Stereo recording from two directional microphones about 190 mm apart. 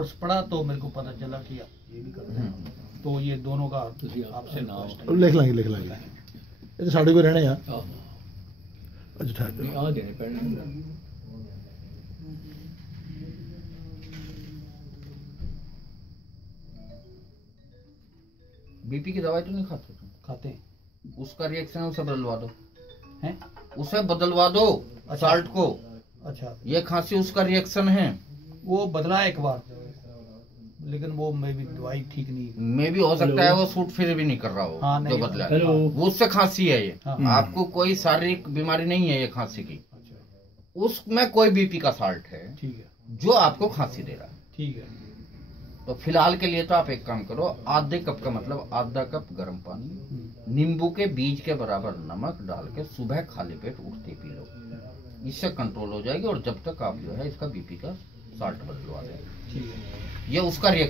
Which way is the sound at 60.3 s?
5° left (ahead or behind).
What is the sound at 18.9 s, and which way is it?
Speech, centre (ahead or behind).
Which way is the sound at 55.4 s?
Centre (ahead or behind).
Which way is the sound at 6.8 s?
20° right (ahead or behind).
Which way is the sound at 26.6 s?
Centre (ahead or behind).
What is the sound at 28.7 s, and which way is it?
Speech, 20° right (ahead or behind).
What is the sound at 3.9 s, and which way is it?
Speech, 40° right (ahead or behind).